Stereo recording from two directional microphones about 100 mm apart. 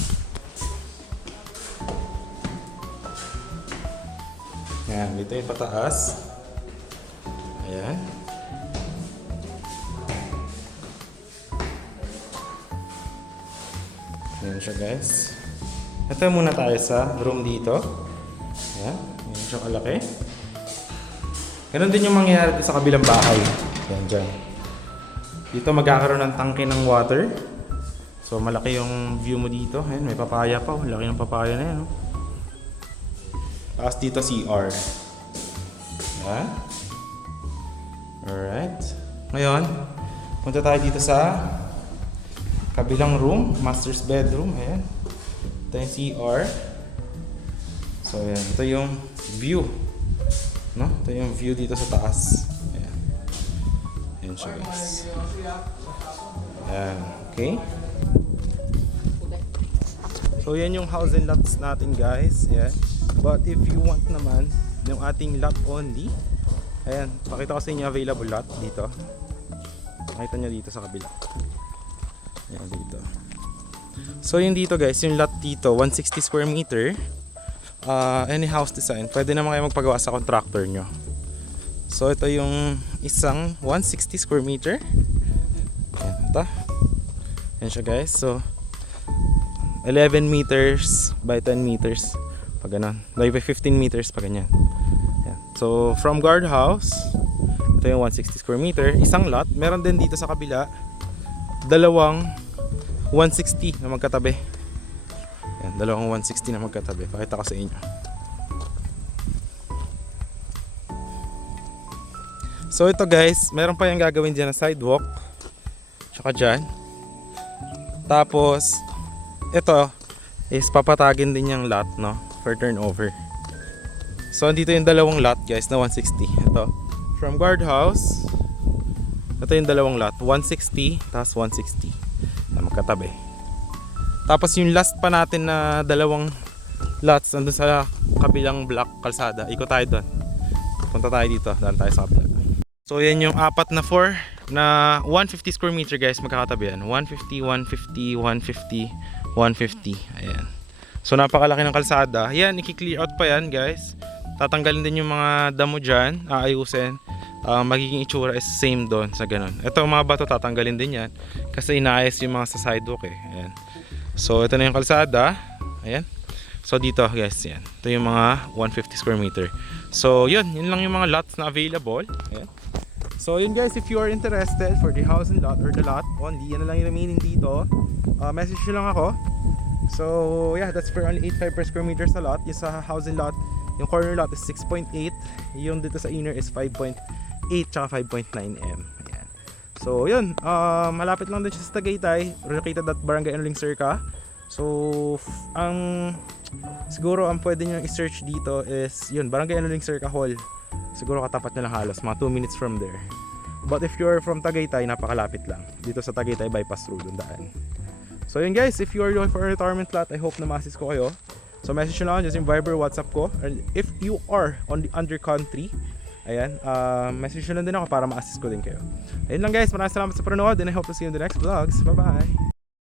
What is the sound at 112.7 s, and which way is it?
Speech, 5° right (ahead or behind).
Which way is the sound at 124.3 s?
10° right (ahead or behind).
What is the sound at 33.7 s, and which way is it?
Speech, 5° right (ahead or behind).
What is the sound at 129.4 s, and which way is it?
Speech, 10° right (ahead or behind).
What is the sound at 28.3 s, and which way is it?
A man's voice, 10° right (ahead or behind).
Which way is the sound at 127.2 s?
25° right (ahead or behind).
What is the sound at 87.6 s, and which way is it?
Speech, 5° right (ahead or behind).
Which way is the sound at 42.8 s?
10° right (ahead or behind).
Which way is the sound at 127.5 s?
5° right (ahead or behind).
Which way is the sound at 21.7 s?
5° right (ahead or behind).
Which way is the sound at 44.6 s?
5° right (ahead or behind).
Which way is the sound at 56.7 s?
5° right (ahead or behind).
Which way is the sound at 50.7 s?
5° right (ahead or behind).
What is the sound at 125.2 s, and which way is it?
Speech, centre (ahead or behind).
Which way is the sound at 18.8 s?
5° right (ahead or behind).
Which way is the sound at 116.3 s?
10° right (ahead or behind).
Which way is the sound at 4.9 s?
5° right (ahead or behind).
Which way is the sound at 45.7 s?
10° right (ahead or behind).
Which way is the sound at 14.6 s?
10° right (ahead or behind).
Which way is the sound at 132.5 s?
15° right (ahead or behind).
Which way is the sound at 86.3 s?
10° right (ahead or behind).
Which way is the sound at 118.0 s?
10° right (ahead or behind).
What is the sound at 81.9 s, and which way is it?
Speech, centre (ahead or behind).